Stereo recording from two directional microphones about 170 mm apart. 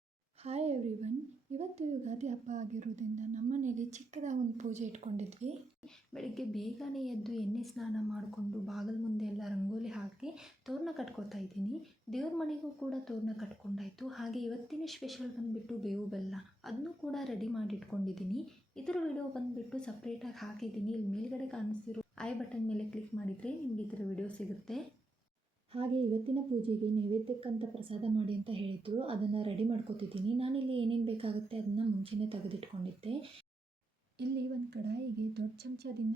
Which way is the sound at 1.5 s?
40° right (ahead or behind).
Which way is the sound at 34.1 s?
75° right (ahead or behind).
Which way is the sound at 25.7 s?
35° right (ahead or behind).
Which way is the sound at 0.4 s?
40° right (ahead or behind).